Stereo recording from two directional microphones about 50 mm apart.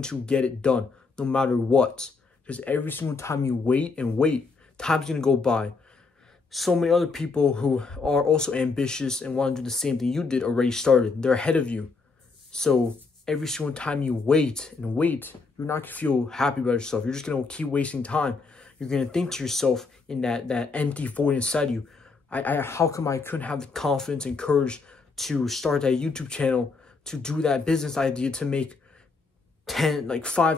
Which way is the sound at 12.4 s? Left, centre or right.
Centre.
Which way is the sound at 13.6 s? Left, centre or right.
Left.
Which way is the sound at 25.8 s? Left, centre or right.
Centre.